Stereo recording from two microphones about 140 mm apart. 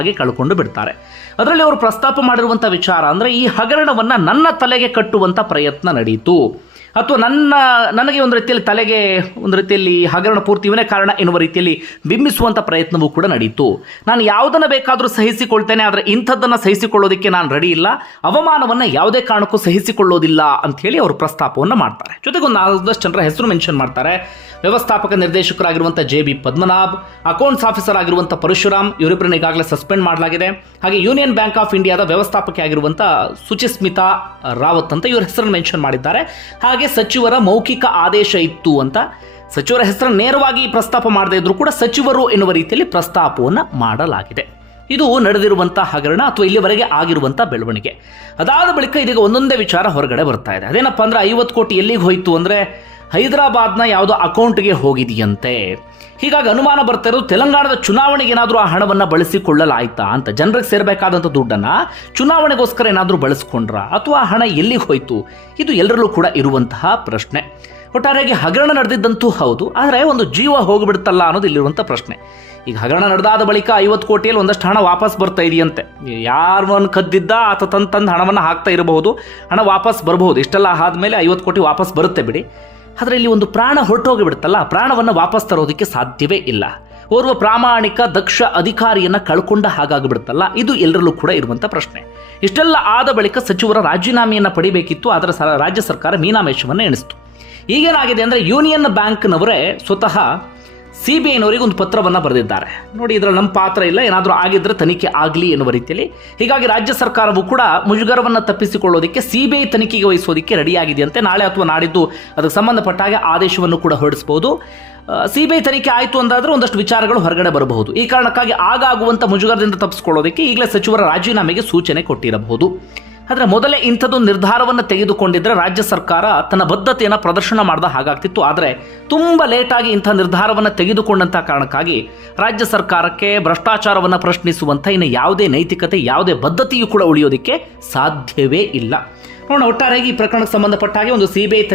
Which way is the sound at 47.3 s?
20° left (ahead or behind).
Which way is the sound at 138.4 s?
35° left (ahead or behind).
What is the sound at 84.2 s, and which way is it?
A man's voice, 15° left (ahead or behind).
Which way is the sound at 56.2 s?
40° left (ahead or behind).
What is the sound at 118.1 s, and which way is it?
A man's voice, 20° left (ahead or behind).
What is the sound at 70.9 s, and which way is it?
A man's voice, 10° left (ahead or behind).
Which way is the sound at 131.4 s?
25° left (ahead or behind).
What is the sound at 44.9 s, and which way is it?
Speech, 25° left (ahead or behind).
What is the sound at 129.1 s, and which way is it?
Speech, 10° left (ahead or behind).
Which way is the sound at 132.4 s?
10° left (ahead or behind).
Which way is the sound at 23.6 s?
35° left (ahead or behind).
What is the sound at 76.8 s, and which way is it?
A man's voice, 5° left (ahead or behind).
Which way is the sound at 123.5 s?
15° left (ahead or behind).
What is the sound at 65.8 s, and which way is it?
A man's voice, 20° left (ahead or behind).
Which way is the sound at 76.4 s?
25° left (ahead or behind).